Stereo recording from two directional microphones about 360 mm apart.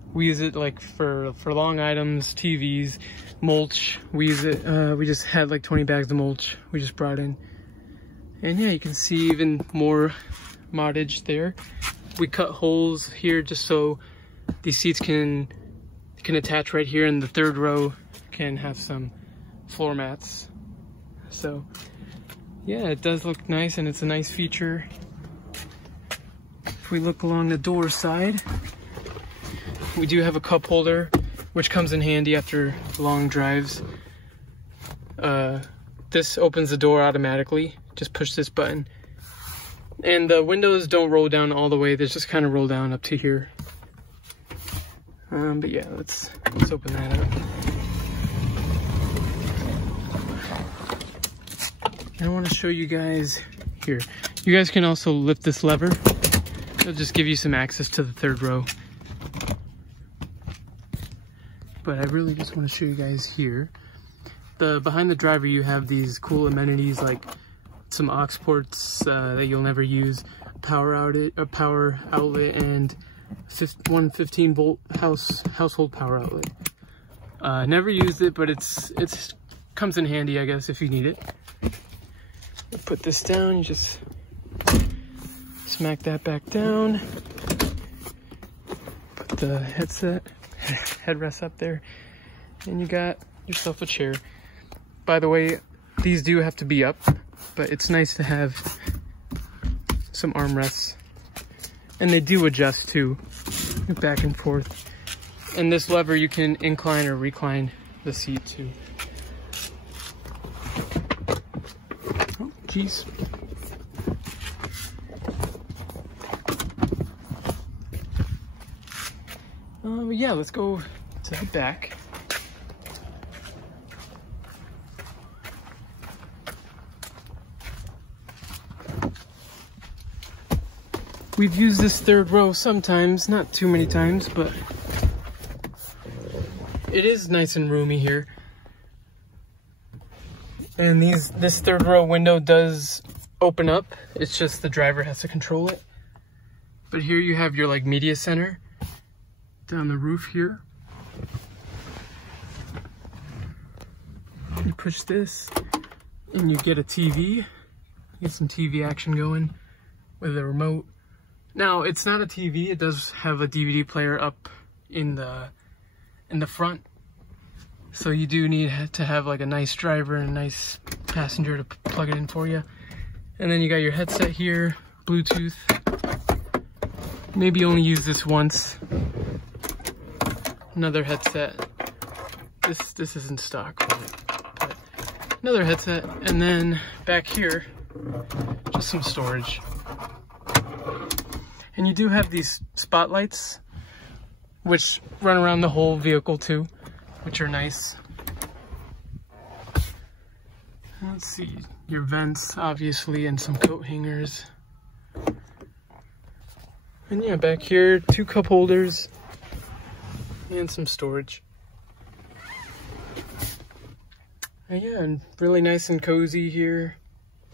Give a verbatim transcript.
We use it like for, for long items, T Vs, mulch. We use it, uh, we just had like twenty bags of mulch we just brought in. And yeah, you can see even more moddage there. We cut holes here just so these seats can, can attach right here, and the third row can have some floor mats. So yeah, it does look nice and it's a nice feature. If we look along the door side, we do have a cup holder, which comes in handy after long drives. Uh, this opens the door automatically. Just push this button. And the windows don't roll down all the way. They just kind of roll down up to here. Um, but yeah, let's, let's open that up. And I want to show you guys here. You guys can also lift this lever. It'll just give you some access to the third row. But I really just want to show you guys here. The behind the driver, you have these cool amenities like some aux ports uh, that you'll never use, power outlet, a power outlet, and one fifteen volt house household power outlet. Uh, never used it, but it's it's comes in handy, I guess, if you need it. Put this down. You just smack that back down. Put the headset. headrest up there, and you got yourself a chair. By the way, these do have to be up, but it's nice to have some armrests, and they do adjust too, back and forth. And this lever, you can incline or recline the seat too. Oh geez. Uh, yeah, let's go to the back. We've used this third row sometimes, not too many times, but it is nice and roomy here. And these this third row window does open up. It's just the driver has to control it. But here you have your like media center down the roof here. You push this and you get a T V. Get some T V action going with a remote. Now it's not a T V, it does have a D V D player up in the in the front. So you do need to have like a nice driver and a nice passenger to plug it in for you. And then you got your headset here, Bluetooth. Maybe only use this once. Another headset. This this isn't stock, but another headset. And then back here, just some storage. And you do have these spotlights, which run around the whole vehicle too, which are nice. Let's see, your vents obviously, and some coat hangers. And yeah, back here, two cup holders and some storage. And yeah, and really nice and cozy here.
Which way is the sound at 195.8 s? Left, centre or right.
Centre.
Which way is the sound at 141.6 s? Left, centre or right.
Centre.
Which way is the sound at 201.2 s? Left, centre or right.
Centre.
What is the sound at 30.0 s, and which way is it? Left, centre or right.
Speech, centre.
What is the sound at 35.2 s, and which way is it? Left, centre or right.
Speech, centre.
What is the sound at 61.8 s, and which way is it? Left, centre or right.
Speech, centre.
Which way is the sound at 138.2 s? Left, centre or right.
Centre.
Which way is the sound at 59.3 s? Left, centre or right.
Centre.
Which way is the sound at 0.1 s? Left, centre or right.
Centre.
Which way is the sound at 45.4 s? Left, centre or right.
Centre.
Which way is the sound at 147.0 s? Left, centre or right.
Centre.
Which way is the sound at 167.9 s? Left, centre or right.
Centre.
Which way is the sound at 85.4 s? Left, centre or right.
Centre.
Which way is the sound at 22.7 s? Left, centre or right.
Centre.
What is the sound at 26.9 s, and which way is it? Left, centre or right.
Speech, centre.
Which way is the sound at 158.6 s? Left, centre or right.
Centre.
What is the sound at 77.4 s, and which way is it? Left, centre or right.
Speech, centre.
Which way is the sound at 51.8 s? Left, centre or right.
Centre.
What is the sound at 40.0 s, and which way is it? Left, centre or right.
Speech, centre.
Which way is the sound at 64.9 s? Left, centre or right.
Centre.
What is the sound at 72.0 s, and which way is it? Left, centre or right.
Speech, centre.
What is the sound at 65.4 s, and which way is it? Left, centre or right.
Speech, centre.